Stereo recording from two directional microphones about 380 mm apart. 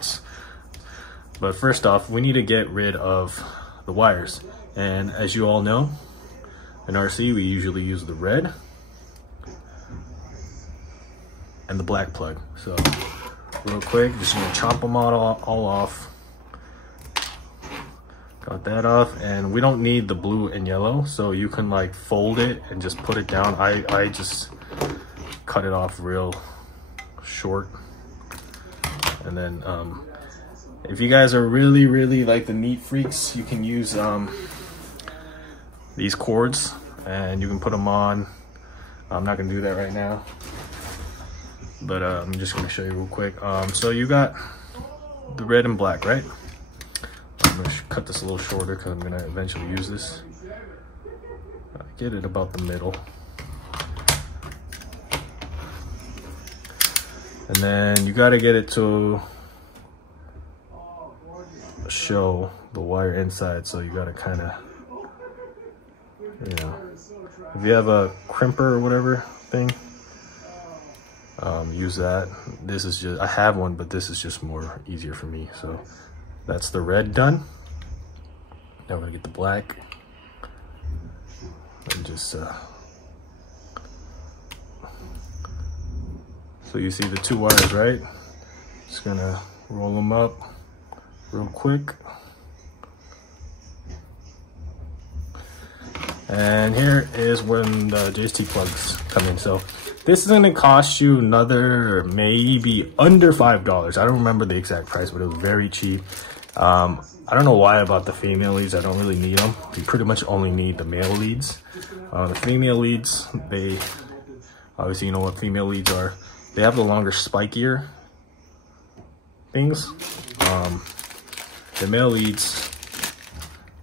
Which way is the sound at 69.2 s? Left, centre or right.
Centre.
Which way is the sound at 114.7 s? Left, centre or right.
Centre.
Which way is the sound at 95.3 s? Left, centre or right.
Centre.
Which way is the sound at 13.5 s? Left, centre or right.
Left.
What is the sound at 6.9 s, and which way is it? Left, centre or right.
Speech, centre.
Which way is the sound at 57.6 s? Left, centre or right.
Centre.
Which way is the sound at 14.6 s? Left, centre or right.
Centre.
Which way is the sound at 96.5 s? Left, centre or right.
Centre.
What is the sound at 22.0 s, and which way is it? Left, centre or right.
Speech, left.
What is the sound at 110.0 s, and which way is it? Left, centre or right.
Speech, centre.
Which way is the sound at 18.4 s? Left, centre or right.
Centre.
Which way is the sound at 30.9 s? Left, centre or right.
Centre.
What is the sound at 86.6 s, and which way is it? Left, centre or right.
Speech, centre.